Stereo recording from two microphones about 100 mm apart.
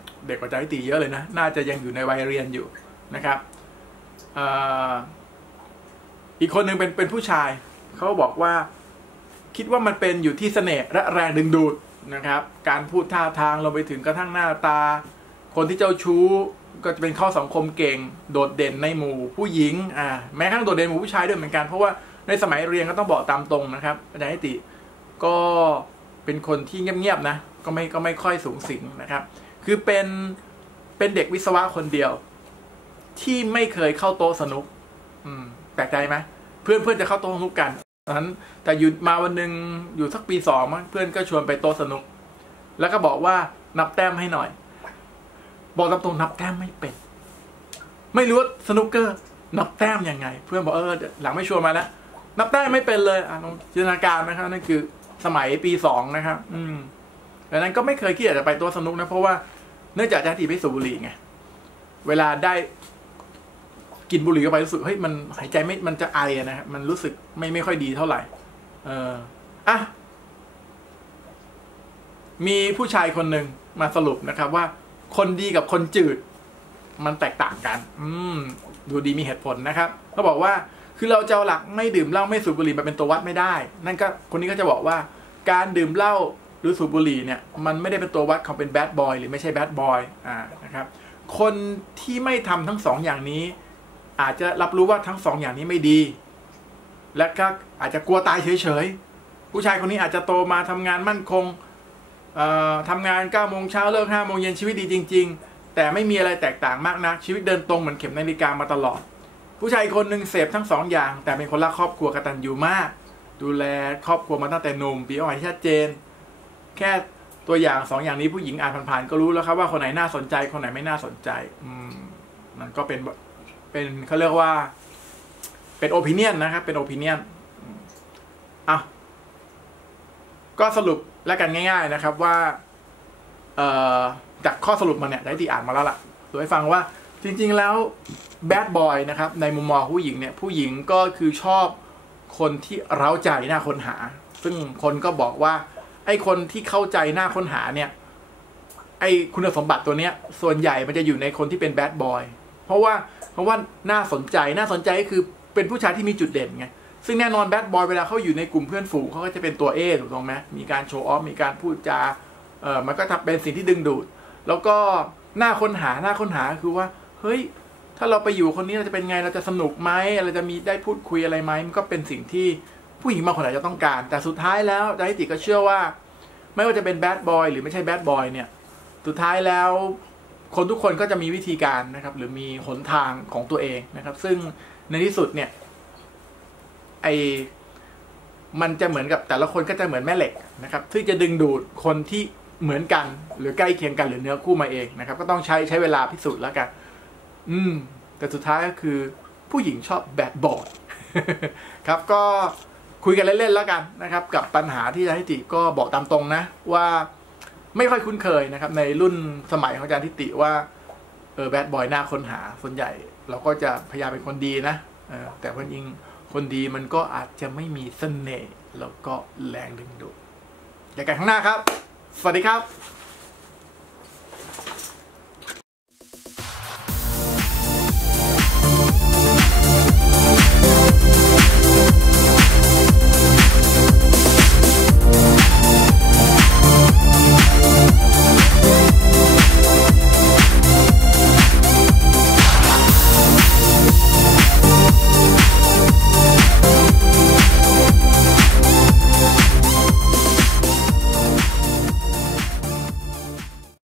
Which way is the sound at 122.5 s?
Centre (ahead or behind).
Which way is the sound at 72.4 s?
Centre (ahead or behind).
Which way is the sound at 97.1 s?
Centre (ahead or behind).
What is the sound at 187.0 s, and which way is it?
Speech, 10° right (ahead or behind).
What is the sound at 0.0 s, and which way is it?
Speech, centre (ahead or behind).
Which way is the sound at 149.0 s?
10° right (ahead or behind).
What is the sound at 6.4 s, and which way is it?
Speech, centre (ahead or behind).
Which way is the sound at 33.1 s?
5° right (ahead or behind).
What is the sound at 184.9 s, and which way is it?
Speech, 5° right (ahead or behind).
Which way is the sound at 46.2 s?
10° right (ahead or behind).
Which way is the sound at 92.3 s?
Centre (ahead or behind).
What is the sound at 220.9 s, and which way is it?
Speech, 5° right (ahead or behind).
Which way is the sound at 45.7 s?
10° right (ahead or behind).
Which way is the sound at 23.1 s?
10° right (ahead or behind).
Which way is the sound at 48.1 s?
5° right (ahead or behind).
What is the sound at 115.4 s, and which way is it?
Speech, centre (ahead or behind).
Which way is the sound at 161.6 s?
5° right (ahead or behind).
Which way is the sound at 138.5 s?
15° right (ahead or behind).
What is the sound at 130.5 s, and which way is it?
Speech, centre (ahead or behind).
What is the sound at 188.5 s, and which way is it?
Speech, 5° right (ahead or behind).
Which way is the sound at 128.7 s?
Centre (ahead or behind).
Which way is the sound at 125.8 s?
5° right (ahead or behind).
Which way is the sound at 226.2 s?
Centre (ahead or behind).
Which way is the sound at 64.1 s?
5° right (ahead or behind).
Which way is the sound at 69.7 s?
5° right (ahead or behind).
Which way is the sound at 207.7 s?
10° right (ahead or behind).